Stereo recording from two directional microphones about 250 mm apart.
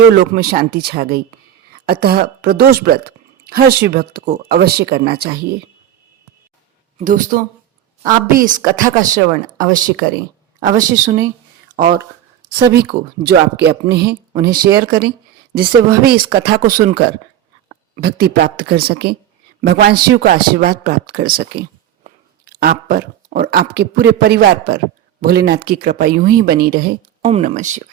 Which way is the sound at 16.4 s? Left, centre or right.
Right.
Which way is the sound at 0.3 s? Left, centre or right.
Right.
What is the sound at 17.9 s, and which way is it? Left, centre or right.
A man's voice, right.